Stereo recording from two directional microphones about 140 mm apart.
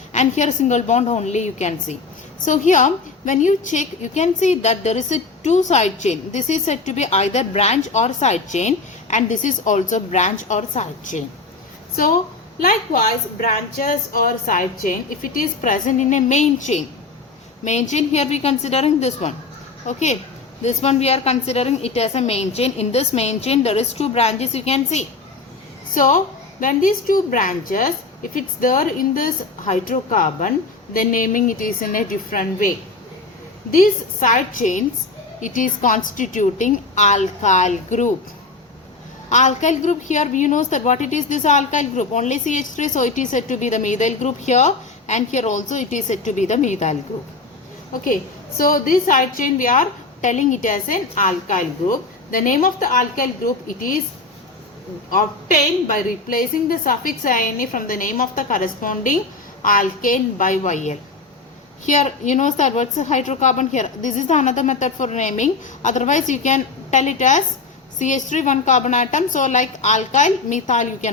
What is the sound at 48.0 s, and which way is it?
A woman's voice, 85° left.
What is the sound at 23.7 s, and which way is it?
A woman's voice, 50° left (ahead or behind).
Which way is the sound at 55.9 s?
80° left.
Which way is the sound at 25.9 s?
70° left (ahead or behind).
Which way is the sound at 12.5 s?
85° left.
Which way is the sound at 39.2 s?
60° left (ahead or behind).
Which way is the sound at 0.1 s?
55° left (ahead or behind).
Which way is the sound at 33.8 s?
70° left (ahead or behind).